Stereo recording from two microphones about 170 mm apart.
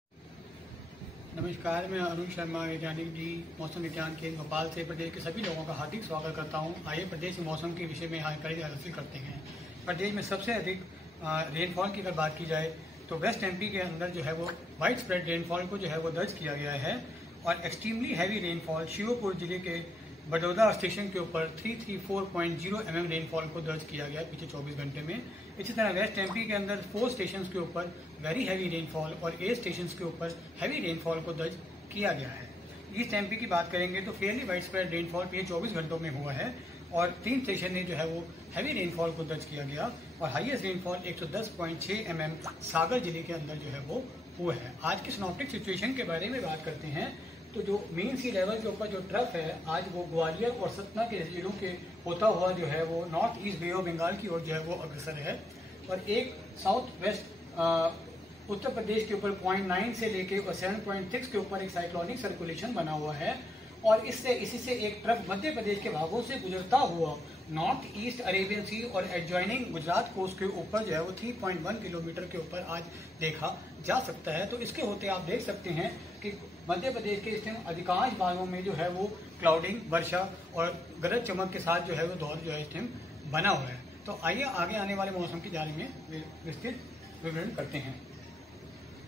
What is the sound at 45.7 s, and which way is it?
Speech, 10° right (ahead or behind).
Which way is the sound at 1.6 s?
10° right (ahead or behind).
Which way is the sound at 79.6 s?
15° right (ahead or behind).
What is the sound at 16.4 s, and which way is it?
A man's voice, 15° right (ahead or behind).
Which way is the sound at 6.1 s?
10° right (ahead or behind).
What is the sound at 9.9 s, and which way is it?
A man's voice, 5° right (ahead or behind).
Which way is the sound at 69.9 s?
15° right (ahead or behind).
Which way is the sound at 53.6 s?
15° right (ahead or behind).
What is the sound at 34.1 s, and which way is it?
Speech, centre (ahead or behind).